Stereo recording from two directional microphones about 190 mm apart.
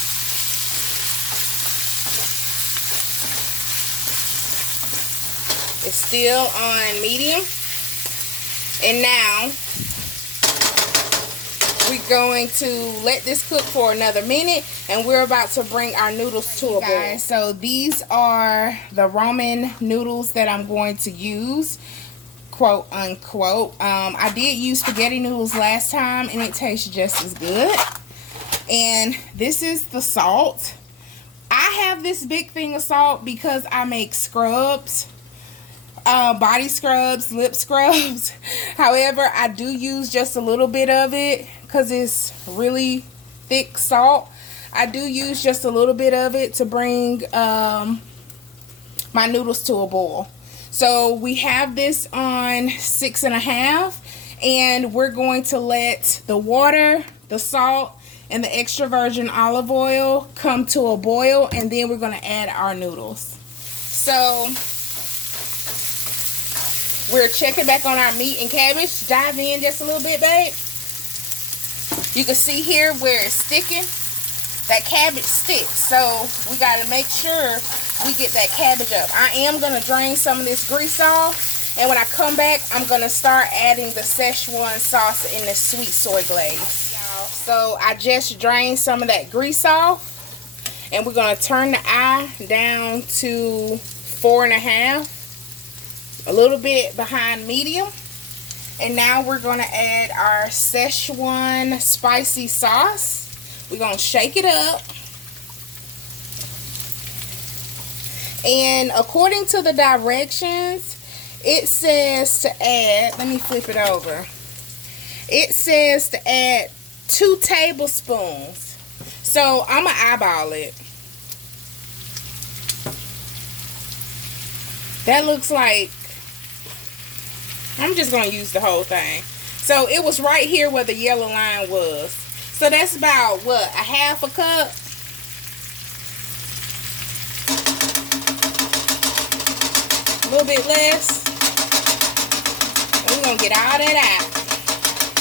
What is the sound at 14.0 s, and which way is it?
Frying, 45° left (ahead or behind).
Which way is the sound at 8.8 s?
45° left (ahead or behind).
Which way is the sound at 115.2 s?
50° left (ahead or behind).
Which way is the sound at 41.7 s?
35° left (ahead or behind).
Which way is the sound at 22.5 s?
40° left (ahead or behind).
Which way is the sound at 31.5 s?
40° left (ahead or behind).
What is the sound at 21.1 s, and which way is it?
A woman's voice, 45° left (ahead or behind).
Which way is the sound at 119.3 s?
50° left (ahead or behind).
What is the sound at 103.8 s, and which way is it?
A woman's voice, 35° left (ahead or behind).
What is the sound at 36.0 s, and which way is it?
A woman's voice, 40° left (ahead or behind).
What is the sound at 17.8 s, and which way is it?
Speech, 40° left (ahead or behind).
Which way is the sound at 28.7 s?
50° left (ahead or behind).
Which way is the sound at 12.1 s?
45° left (ahead or behind).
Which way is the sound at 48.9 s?
35° left (ahead or behind).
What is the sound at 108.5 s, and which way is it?
A woman's voice, 50° left (ahead or behind).